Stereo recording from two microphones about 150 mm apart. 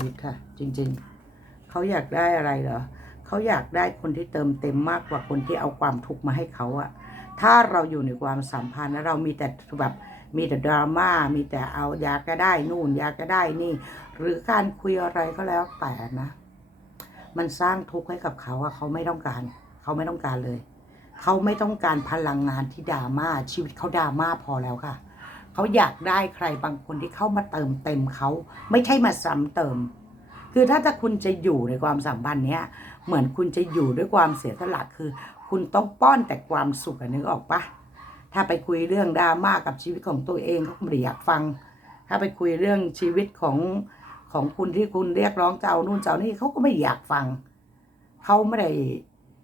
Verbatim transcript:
ชีวิตค่ะจริงๆเขาอยากได้อะไรเหรอเขาอยากได้คนที่เติมเต็มมากกว่าคนที่เอาความทุกข์มาให้เขาอะถ้าเราอยู่ในความสัมพันธ์แล้วเรามีแต่แบบมีแต่ดราม่ามีแต่เอาอยากจะได้นู่นอยากจะได้นี่หรือการคุยอะไรก็แล้วแต่นะมันสร้างทุกข์ให้กับเขาอะเขาไม่ต้องการเขาไม่ต้องการเลยเขาไม่ต้องการพลังงานที่ดราม่าชีวิตเขาดราม่าพอแล้วค่ะเขาอยากได้ใครบางคนที่เข้ามาเติมเต็มเขาไม่ใช่มาซ้ำเติมคือถ้าจะคุณจะอยู่ในความสัมพันธ์เนี้ยเหมือนคุณจะอยู่ด้วยความเสียสละคือคุณต้องป้อนแต่ความสุขนึกออกปะถ้าไปคุยเรื่องดราม่ากับชีวิตของตัวเองเขาไม่อยากฟังถ้าไปคุยเรื่องชีวิตของของคุณที่คุณเรียกร้องจะเอานู่นจะเอานี่เขาก็ไม่อยากฟังเขาไม่ได้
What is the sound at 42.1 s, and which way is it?
A woman's voice, 5° left (ahead or behind).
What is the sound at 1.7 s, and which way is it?
Speech, 15° left (ahead or behind).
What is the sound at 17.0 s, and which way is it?
Speech, 20° left (ahead or behind).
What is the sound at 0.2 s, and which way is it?
Speech, 25° left (ahead or behind).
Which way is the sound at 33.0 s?
15° left (ahead or behind).